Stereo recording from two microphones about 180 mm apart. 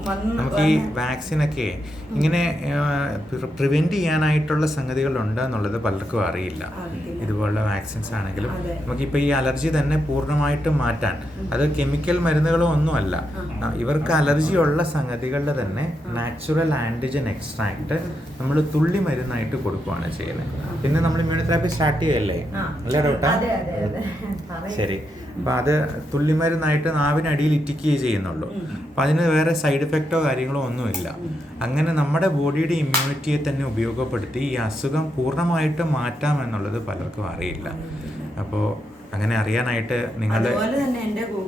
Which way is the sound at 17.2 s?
5° right (ahead or behind).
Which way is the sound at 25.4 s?
15° right (ahead or behind).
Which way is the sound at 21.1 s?
25° right (ahead or behind).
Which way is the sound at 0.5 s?
Centre (ahead or behind).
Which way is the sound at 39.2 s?
Centre (ahead or behind).